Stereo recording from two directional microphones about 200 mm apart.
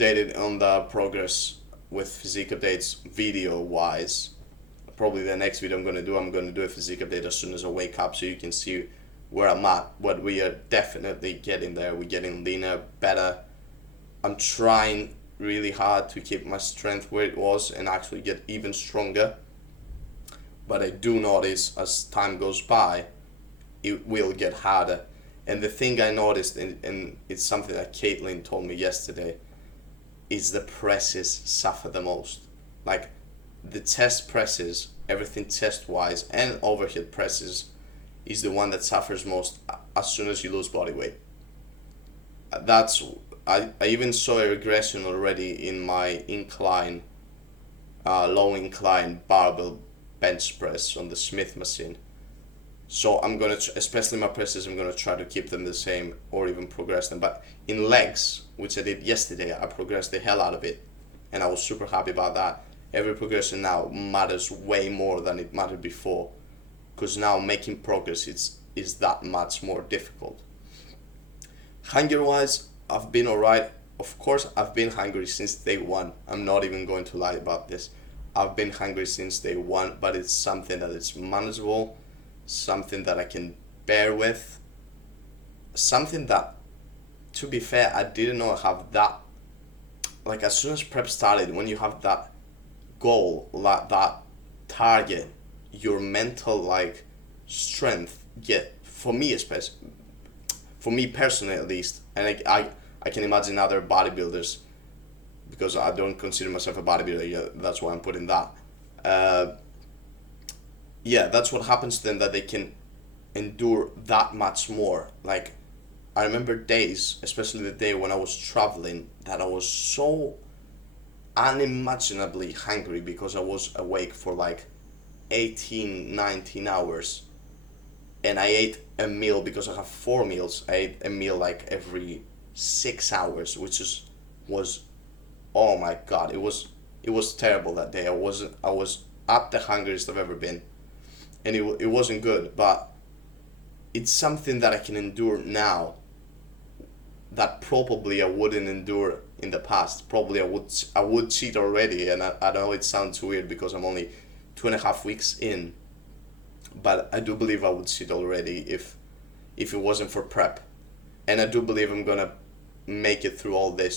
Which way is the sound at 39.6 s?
55° left (ahead or behind).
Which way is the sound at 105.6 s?
55° left (ahead or behind).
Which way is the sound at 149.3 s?
55° left (ahead or behind).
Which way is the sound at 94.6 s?
55° left (ahead or behind).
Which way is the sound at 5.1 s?
55° left (ahead or behind).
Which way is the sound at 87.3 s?
55° left (ahead or behind).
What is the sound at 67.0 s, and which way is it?
Speech, 55° left (ahead or behind).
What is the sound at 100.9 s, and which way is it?
Speech, 55° left (ahead or behind).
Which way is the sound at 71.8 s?
55° left (ahead or behind).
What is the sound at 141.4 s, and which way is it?
Speech, 55° left (ahead or behind).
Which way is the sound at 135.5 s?
55° left (ahead or behind).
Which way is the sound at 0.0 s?
55° left (ahead or behind).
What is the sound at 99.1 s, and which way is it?
Speech, 55° left (ahead or behind).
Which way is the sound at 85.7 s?
55° left (ahead or behind).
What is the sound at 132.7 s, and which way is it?
Speech, 55° left (ahead or behind).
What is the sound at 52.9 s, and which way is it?
Speech, 55° left (ahead or behind).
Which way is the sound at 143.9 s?
55° left (ahead or behind).